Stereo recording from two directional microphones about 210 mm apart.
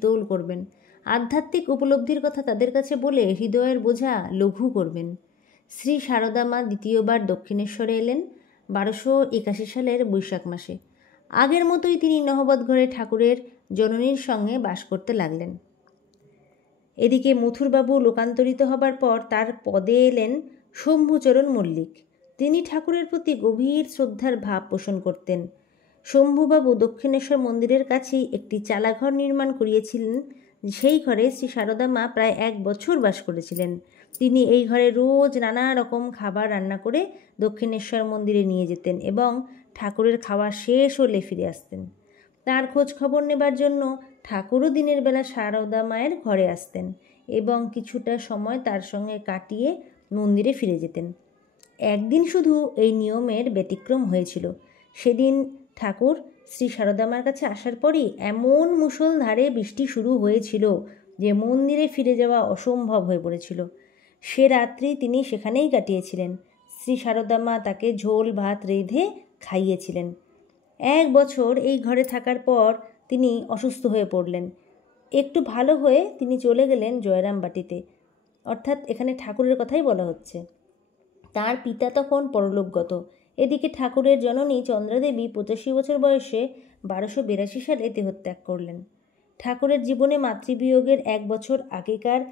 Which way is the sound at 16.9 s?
55° left (ahead or behind).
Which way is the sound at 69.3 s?
30° left (ahead or behind).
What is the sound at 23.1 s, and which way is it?
Speech, 45° left (ahead or behind).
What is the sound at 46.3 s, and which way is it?
Speech, 40° left (ahead or behind).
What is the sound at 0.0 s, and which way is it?
A woman's voice, 40° left (ahead or behind).